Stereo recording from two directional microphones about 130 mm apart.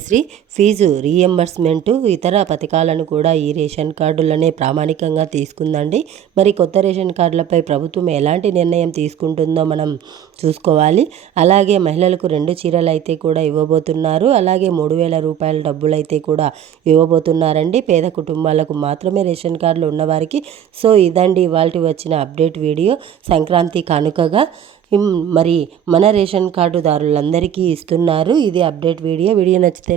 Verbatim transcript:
Shri fee reimbursement ఇతర పథకాలను కూడా ఈ రేషన్ కార్డులనే ప్రామాణికంగా తీసుకుందండి. మరి కొత్త రేషన్ కార్డులపై ప్రభుత్వం ఎలాంటి నిర్ణయం తీసుకుంటుందో మనం చూసుకోవాలి. అలాగే మహిళలకు రెండు చీరలు అయితే కూడా ఇవ్వబోతున్నారు. అలాగే మూడు వేల రూపాయల డబ్బులు అయితే కూడా ఇవ్వబోతున్నారండి పేద కుటుంబాలకు మాత్రమే రేషన్ కార్డులు ఉన్నవారికి. సో ఇదండి ఇవాల్టి వచ్చిన అప్డేట్ వీడియో. సంక్రాంతి కానుకగా మరి మన రేషన్ కార్డుదారులందరికీ ఇస్తున్నారు. ఇది అప్డేట్ వీడియో. వీడియో నచ్చితే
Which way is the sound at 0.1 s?
65° right (ahead or behind).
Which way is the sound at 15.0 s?
50° right (ahead or behind).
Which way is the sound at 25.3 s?
50° right (ahead or behind).